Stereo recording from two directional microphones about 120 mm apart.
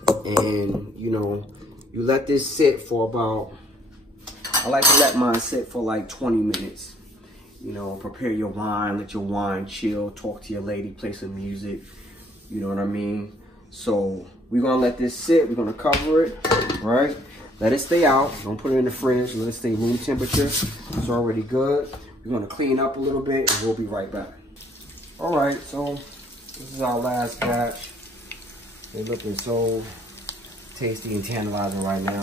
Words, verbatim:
And, you know, you let this sit for about, I like to let mine sit for like twenty minutes. You know, prepare your wine, let your wine chill, talk to your lady, play some music. You know what I mean? So we're gonna let this sit, we're gonna cover it, right? Let it stay out, don't put it in the fridge, let it stay room temperature. It's already good. We're gonna clean up a little bit and we'll be right back. All right, so this is our last batch. They're looking so tasty and tantalizing right now.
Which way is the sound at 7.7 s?
Centre (ahead or behind).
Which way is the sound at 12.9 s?
5° right (ahead or behind).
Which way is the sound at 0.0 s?
35° right (ahead or behind).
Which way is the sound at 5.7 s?
5° right (ahead or behind).